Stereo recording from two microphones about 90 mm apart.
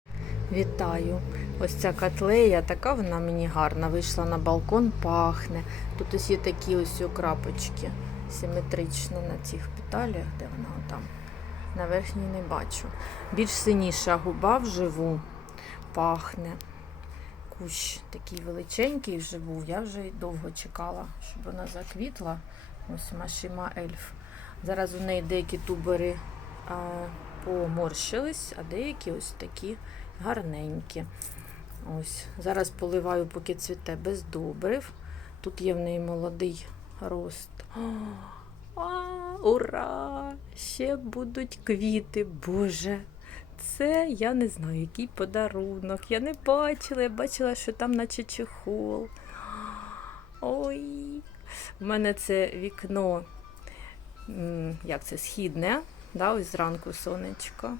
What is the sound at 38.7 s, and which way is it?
Speech, 5° left (ahead or behind).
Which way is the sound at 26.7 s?
5° right (ahead or behind).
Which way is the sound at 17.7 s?
Centre (ahead or behind).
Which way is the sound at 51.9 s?
30° left (ahead or behind).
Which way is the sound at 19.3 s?
30° right (ahead or behind).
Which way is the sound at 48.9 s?
25° left (ahead or behind).